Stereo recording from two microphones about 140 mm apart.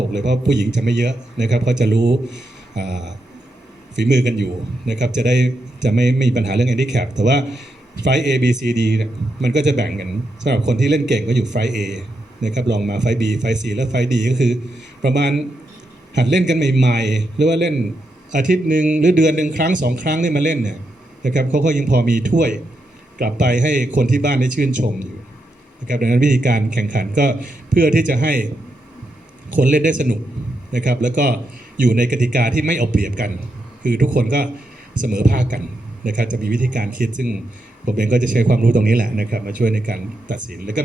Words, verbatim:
เลยเพราะผู้หญิงจะไม่เยอะนะครับเขาจะรู้ฝีมือกันอยู่นะครับจะได้จะไม่ไม่มีปัญหาเรื่องแฮนดิแคปแต่ว่าไฟล์ A B C D เนี่ยมันก็จะแบ่งกันสำหรับคนที่เล่นเก่งก็อยู่ไฟล์ A นะครับลองมาไฟล์ B ไฟล์ C แล้วไฟล์ D ก็คือประมาณหัดเล่นกันใหม่ๆหรือว่าเล่นอาทิตย์หนึ่งหรือเดือนหนึ่งครั้งสองครั้งนี่มาเล่นเนี่ยนะครับเขาก็ยังพอมีถ้วยกลับไปให้คนที่บ้านได้ชื่นชมอยู่นะครับดังนั้นวิธีการแข่งขันก็เพื่อที่จะให้คนเล่นได้สนุกนะครับแล้วก็อยู่ในกติกาที่ไม่เอาเปรียบกันคือทุกคนก็เสมอภาคกันนะครับจะมีวิธีการคิดซึ่งผมเองก็จะใช้ความรู้ตรงนี้แหละนะครับมาช่วยในการตัดสินแล้วก็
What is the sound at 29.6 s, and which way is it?
A man's voice, 70° right (ahead or behind).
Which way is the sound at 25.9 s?
75° right (ahead or behind).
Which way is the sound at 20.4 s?
65° right (ahead or behind).